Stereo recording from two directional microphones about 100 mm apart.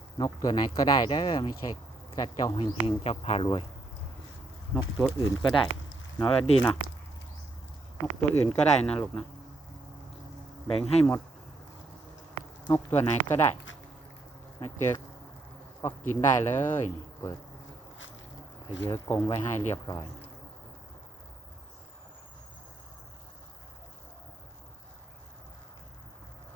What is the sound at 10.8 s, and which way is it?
Speech, 90° left.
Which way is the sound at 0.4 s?
45° left (ahead or behind).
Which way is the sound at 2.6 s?
65° left (ahead or behind).